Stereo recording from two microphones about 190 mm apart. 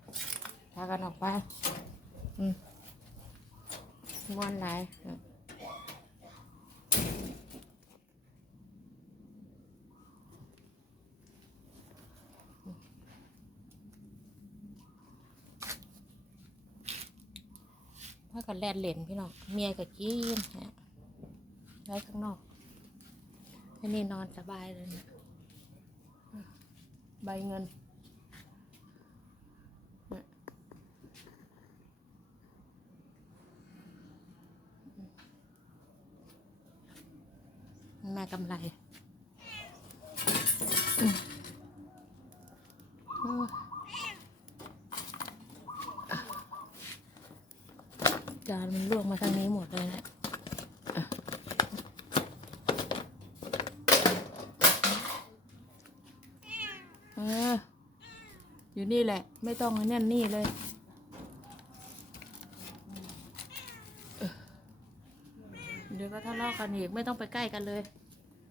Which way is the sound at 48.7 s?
25° left (ahead or behind).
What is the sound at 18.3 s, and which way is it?
A woman's voice, centre (ahead or behind).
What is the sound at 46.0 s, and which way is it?
Fowl, 10° left (ahead or behind).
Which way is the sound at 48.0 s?
10° left (ahead or behind).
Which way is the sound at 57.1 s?
15° left (ahead or behind).